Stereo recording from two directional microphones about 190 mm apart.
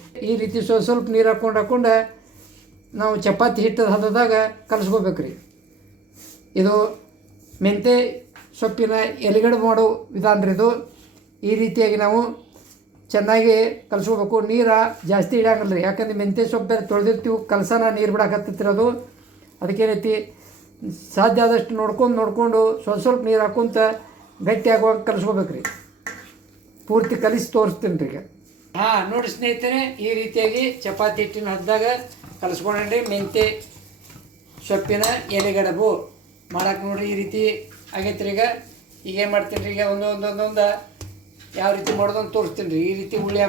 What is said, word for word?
ಈ ರೀತಿ ಸ್ವಲ್ಪ ಸ್ವಲ್ಪ ನೀರು ಹಾಕ್ಕೊಂಡು ಹಾಕ್ಕೊಂಡು ನಾವು ಚಪಾತಿ ಹಿಟ್ಟು ಹದದಾಗ ಕಲಿಸ್ಕೋಬೇಕು ರೀ. ಇದು ಮೆಂತ್ಯ ಸೊಪ್ಪಿನ ಎಲೆಗಡೆ ಮಾಡೋ ವಿಧಾನ ರೀ ಇದು. ಈ ರೀತಿಯಾಗಿ ನಾವು ಚೆನ್ನಾಗಿ ಕಲಿಸ್ಕೋಬೇಕು. ನೀರು ಜಾಸ್ತಿ ಇಡಂಗಿಲ್ಲ ರೀ, ಯಾಕಂದ್ರೆ ಮೆಂತ್ಯ ಸೊಪ್ಪು ತೊಳೆದಿರ್ತೀವಿ, ಕಲಸನ ನೀರು ಬಿಡಾಕತ್ತಿರೋದು. ಅದಕ್ಕೇನೈತಿ ಸಾಧ್ಯ ಆದಷ್ಟು ನೋಡ್ಕೊಂಡು ನೋಡಿಕೊಂಡು ಸ್ವಲ್ಪ ಸ್ವಲ್ಪ ನೀರು ಹಾಕೊಂತ ಗಟ್ಟಿ ಆಗುವಾಗ ಕಲಿಸ್ಕೋಬೇಕು ರೀ. ಪೂರ್ತಿ ಕಲಿಸಿ ತೋರಿಸ್ತೀನಿ ರೀ ಈಗ. ಹಾಂ ನೋಡಿ ಸ್ನೇಹಿತರೆ, ಈ ರೀತಿಯಾಗಿ ಚಪಾತಿ ಹಿಟ್ಟಿನ ಹದ್ದಾಗ ಕಲಿಸ್ಕೊಂಡ್ರಿ ಮೆಂತ್ಯ ಸೊಪ್ಪಿನ ಎಲೆಗಡಬು ಮಾಡಕ್ಕೆ ನೋಡಿರಿ. ಈ ರೀತಿ ಆಗೈತೆ ರೀ. ಈಗ ಈಗ ಏನು ಮಾಡ್ತೀನಿ ರೀ, ಈಗ ಒಂದು ಒಂದೊಂದೊಂದು ಯಾವ ರೀತಿ ಮಾಡೋದು ಅಂತ ತೋರಿಸ್ತೀನಿ ರೀ. ಈ ರೀತಿ ಉಳ್ಳಿ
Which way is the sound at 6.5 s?
25° right (ahead or behind).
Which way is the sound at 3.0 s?
20° right (ahead or behind).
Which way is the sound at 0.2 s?
20° right (ahead or behind).